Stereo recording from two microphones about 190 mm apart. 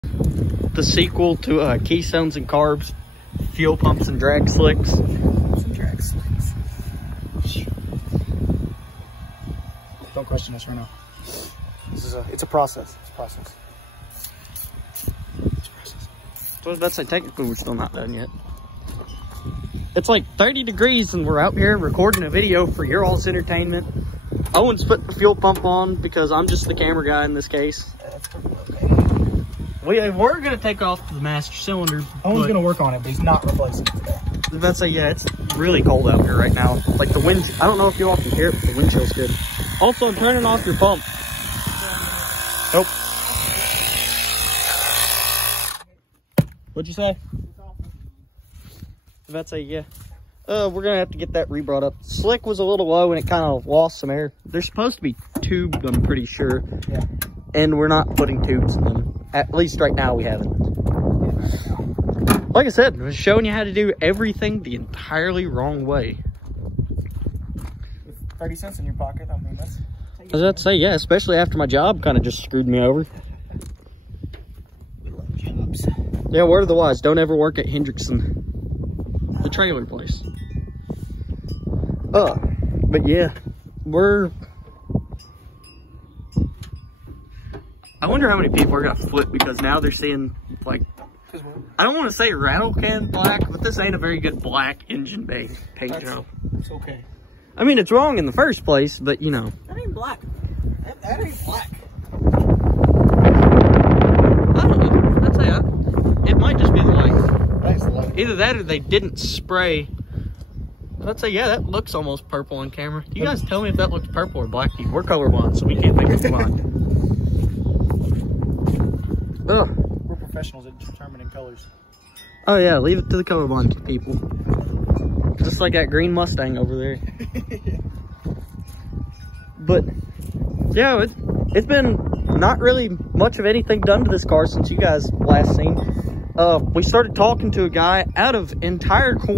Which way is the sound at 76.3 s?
20° right (ahead or behind).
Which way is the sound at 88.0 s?
10° right (ahead or behind).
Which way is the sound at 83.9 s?
25° right (ahead or behind).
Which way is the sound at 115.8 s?
15° left (ahead or behind).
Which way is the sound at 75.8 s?
Centre (ahead or behind).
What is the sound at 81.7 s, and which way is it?
Clink, 5° left (ahead or behind).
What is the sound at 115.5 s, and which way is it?
Speech, centre (ahead or behind).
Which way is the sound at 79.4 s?
30° right (ahead or behind).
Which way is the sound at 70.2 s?
30° right (ahead or behind).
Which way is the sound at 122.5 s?
15° right (ahead or behind).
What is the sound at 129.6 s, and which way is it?
Speech, 15° right (ahead or behind).